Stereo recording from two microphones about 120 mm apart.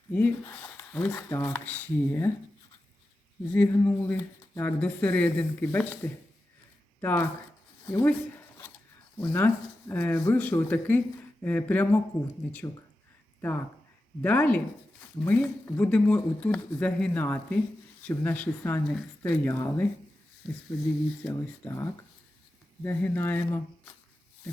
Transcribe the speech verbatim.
І ось так ще зігнули. Так, до серединки, бачите? Так, і ось у нас е, вийшов такий е, прямокутничок. Так, далі ми будемо тут загинати, щоб наші сани стояли. Ось подивіться, ось так. Загинаємо.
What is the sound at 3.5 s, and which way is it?
Speech, 15° left (ahead or behind).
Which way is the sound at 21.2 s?
20° left (ahead or behind).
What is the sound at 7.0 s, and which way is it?
Speech, 15° left (ahead or behind).